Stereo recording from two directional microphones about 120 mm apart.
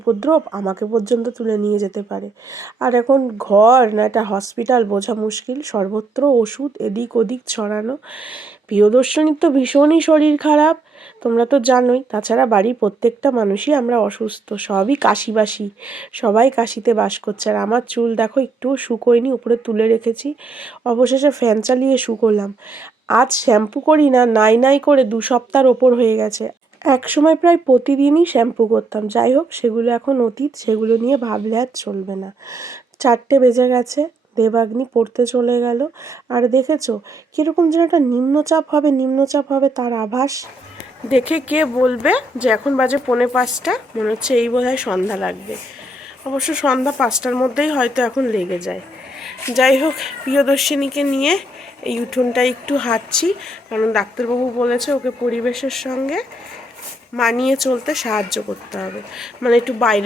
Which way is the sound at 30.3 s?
25° right (ahead or behind).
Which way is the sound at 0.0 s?
20° right (ahead or behind).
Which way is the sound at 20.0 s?
15° right (ahead or behind).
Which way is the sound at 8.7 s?
5° right (ahead or behind).